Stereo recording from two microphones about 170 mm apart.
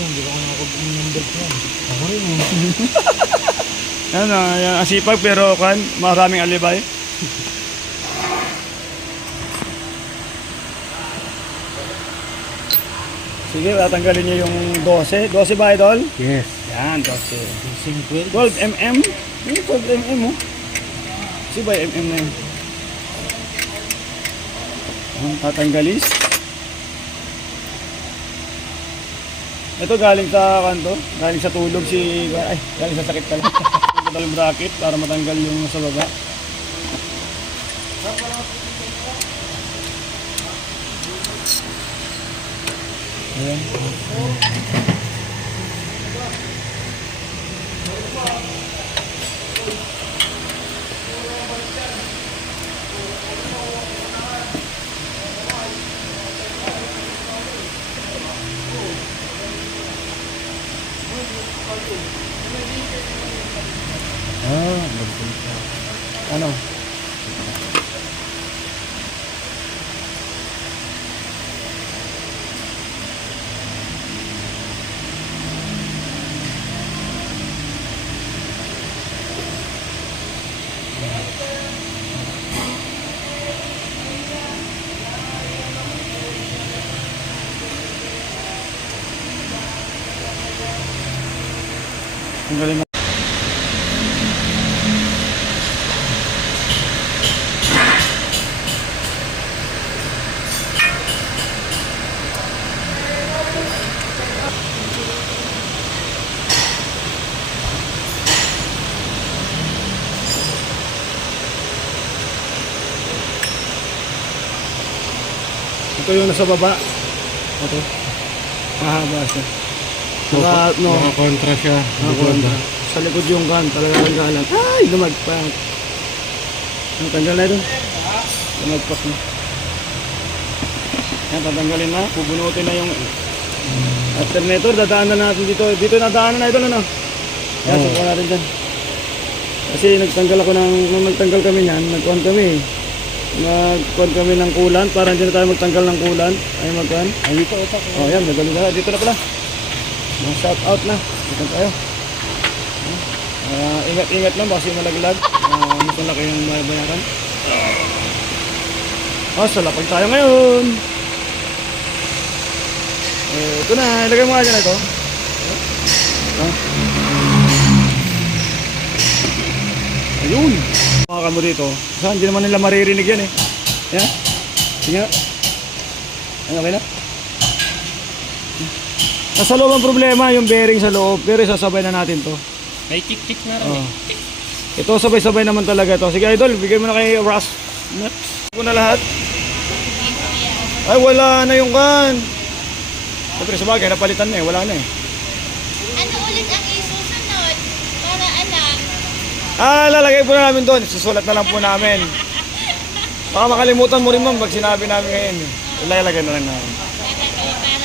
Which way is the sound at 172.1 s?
15° left (ahead or behind).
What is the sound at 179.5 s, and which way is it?
Speech, 25° left (ahead or behind).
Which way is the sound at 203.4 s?
10° left (ahead or behind).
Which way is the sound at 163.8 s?
10° left (ahead or behind).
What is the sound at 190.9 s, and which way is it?
Speech, 15° left (ahead or behind).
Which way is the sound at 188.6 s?
5° left (ahead or behind).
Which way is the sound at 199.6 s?
5° left (ahead or behind).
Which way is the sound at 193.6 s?
20° left (ahead or behind).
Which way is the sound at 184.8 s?
10° left (ahead or behind).